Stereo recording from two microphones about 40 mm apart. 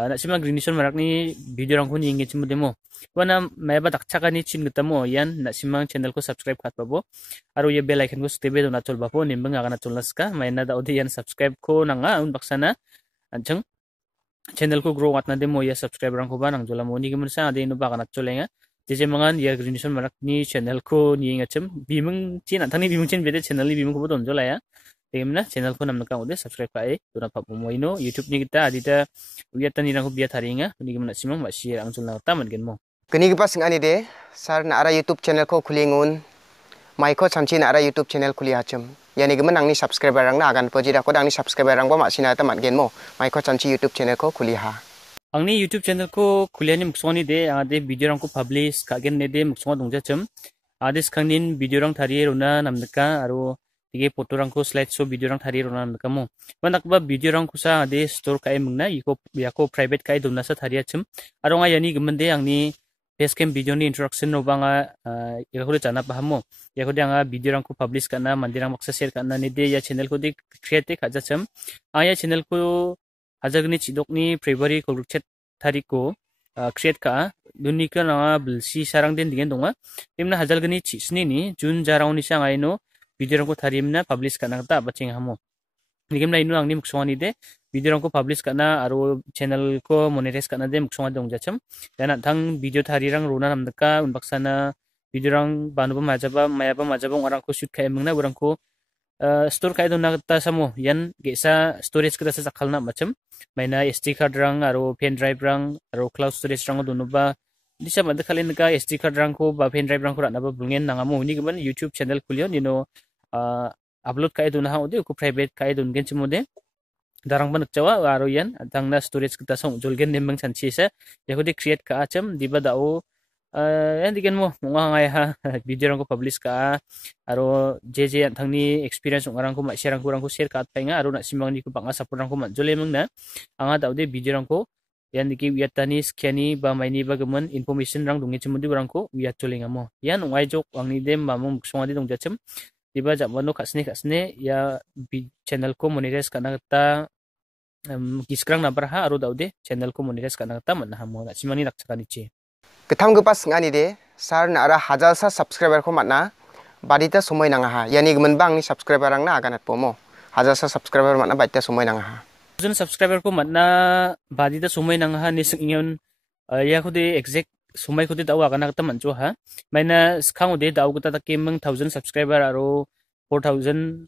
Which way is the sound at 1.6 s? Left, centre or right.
Centre.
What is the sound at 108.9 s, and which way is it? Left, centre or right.
Speech, centre.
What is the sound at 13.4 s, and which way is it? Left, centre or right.
Speech, centre.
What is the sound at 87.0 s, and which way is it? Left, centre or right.
Speech, centre.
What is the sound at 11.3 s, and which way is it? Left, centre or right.
Speech, centre.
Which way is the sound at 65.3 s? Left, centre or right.
Centre.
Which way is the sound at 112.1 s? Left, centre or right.
Centre.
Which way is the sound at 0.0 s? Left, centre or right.
Centre.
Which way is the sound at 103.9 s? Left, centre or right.
Centre.